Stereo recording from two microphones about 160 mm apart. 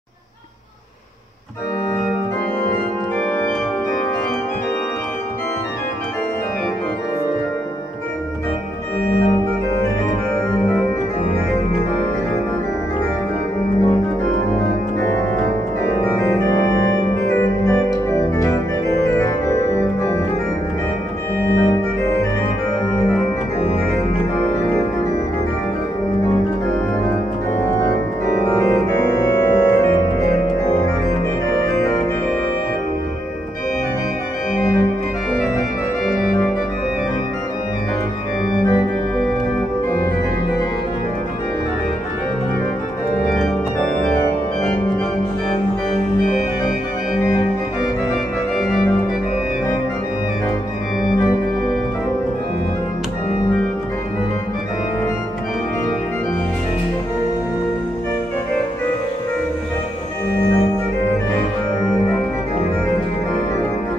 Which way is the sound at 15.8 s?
20° left (ahead or behind).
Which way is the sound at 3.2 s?
10° left (ahead or behind).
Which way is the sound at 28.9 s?
20° left (ahead or behind).